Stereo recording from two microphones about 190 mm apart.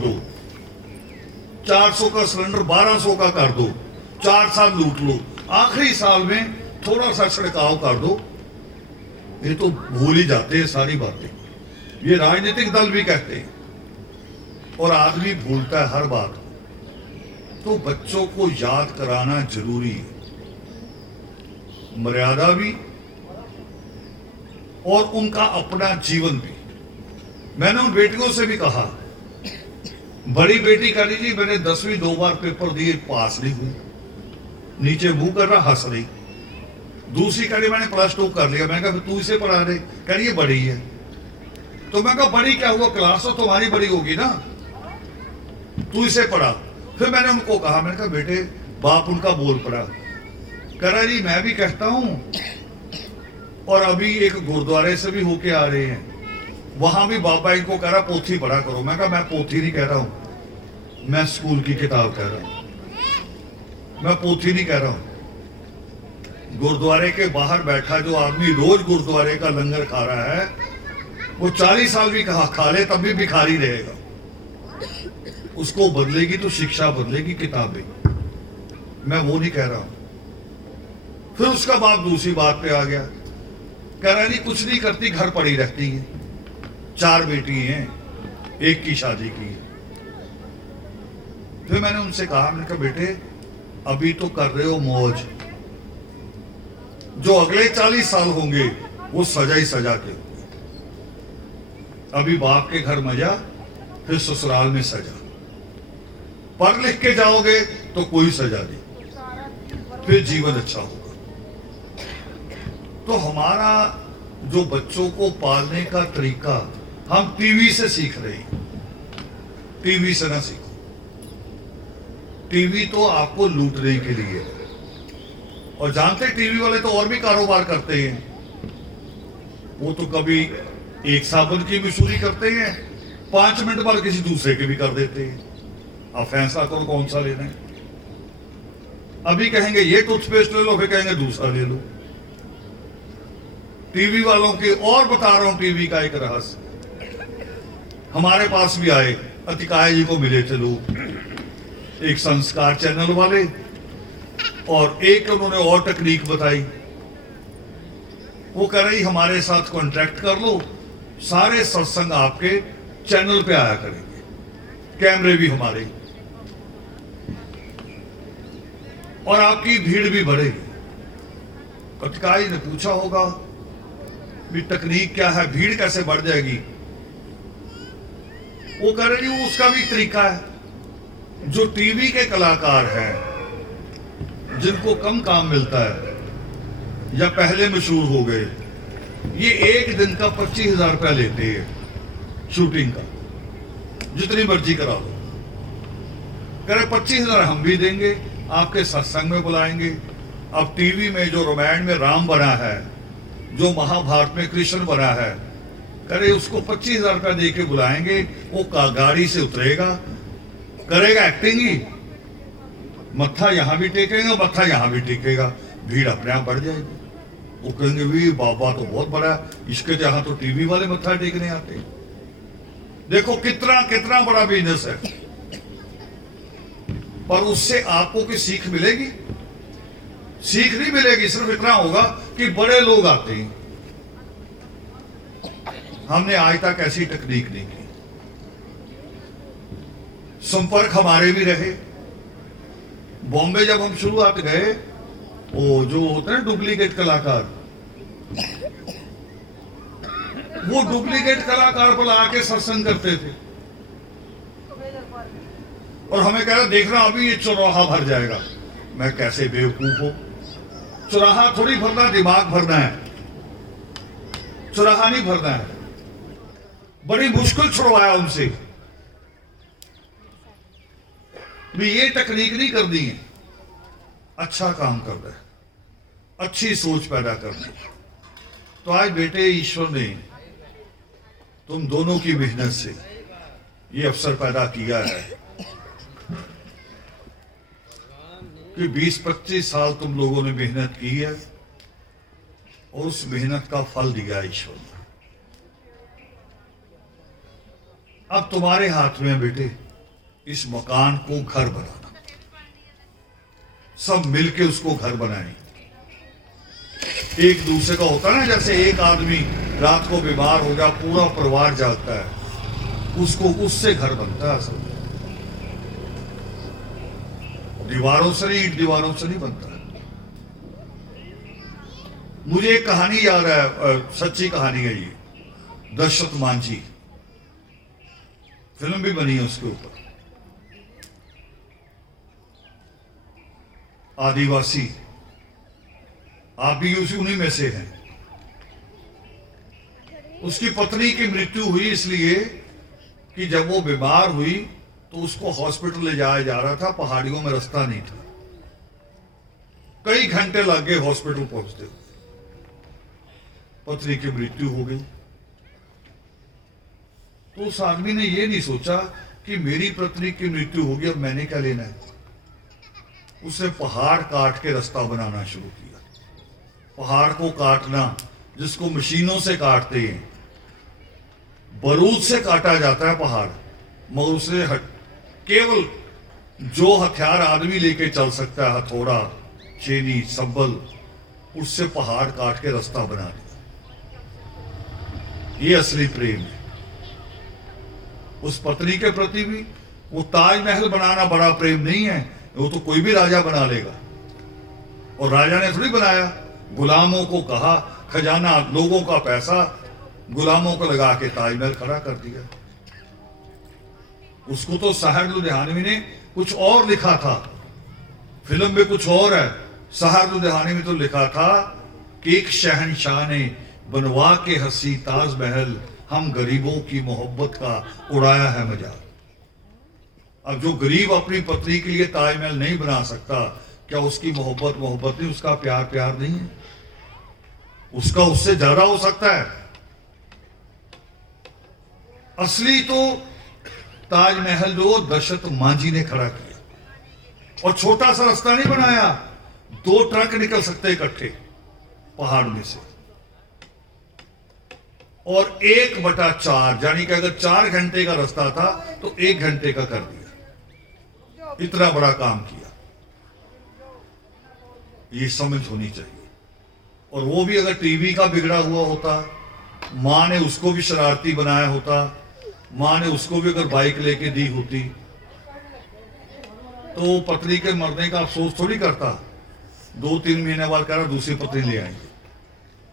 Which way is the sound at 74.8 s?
50° left (ahead or behind).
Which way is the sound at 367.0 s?
60° left (ahead or behind).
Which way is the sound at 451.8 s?
60° left (ahead or behind).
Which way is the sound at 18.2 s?
60° left (ahead or behind).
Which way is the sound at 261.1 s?
60° left (ahead or behind).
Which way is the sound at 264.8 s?
60° left (ahead or behind).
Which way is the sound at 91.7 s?
60° left (ahead or behind).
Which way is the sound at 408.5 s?
60° left (ahead or behind).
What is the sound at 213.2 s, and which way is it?
A man's voice, 60° left (ahead or behind).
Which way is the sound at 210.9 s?
60° left (ahead or behind).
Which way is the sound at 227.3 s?
60° left (ahead or behind).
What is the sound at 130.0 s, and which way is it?
A man's voice, 60° left (ahead or behind).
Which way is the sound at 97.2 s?
60° left (ahead or behind).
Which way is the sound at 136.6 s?
60° left (ahead or behind).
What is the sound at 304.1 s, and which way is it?
A man's voice, 60° left (ahead or behind).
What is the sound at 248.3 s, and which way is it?
Cough, 40° left (ahead or behind).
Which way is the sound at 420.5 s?
60° left (ahead or behind).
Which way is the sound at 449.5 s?
60° left (ahead or behind).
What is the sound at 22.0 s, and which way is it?
A man's voice, 60° left (ahead or behind).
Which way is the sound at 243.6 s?
60° left (ahead or behind).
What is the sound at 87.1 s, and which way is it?
A man's voice, 60° left (ahead or behind).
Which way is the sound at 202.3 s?
60° left (ahead or behind).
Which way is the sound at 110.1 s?
60° left (ahead or behind).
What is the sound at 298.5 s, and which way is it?
A man's voice, 60° left (ahead or behind).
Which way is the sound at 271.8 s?
60° left (ahead or behind).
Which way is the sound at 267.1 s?
60° left (ahead or behind).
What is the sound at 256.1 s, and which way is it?
A man's voice, 60° left (ahead or behind).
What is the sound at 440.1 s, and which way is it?
A man's voice, 60° left (ahead or behind).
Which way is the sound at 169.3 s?
60° left (ahead or behind).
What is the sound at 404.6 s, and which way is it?
A man's voice, 60° left (ahead or behind).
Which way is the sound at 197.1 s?
60° left (ahead or behind).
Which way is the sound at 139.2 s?
60° left (ahead or behind).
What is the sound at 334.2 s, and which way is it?
A man's voice, 60° left (ahead or behind).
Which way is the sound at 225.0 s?
40° left (ahead or behind).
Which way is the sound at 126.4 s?
60° left (ahead or behind).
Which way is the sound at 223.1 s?
60° left (ahead or behind).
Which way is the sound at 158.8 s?
60° left (ahead or behind).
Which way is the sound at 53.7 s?
60° left (ahead or behind).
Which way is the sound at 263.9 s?
5° right (ahead or behind).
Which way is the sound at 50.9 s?
60° left (ahead or behind).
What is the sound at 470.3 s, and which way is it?
A man's voice, 60° left (ahead or behind).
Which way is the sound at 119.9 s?
60° left (ahead or behind).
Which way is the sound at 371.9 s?
60° left (ahead or behind).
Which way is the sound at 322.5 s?
60° left (ahead or behind).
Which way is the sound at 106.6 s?
60° left (ahead or behind).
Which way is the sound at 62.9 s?
65° right (ahead or behind).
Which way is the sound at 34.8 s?
60° left (ahead or behind).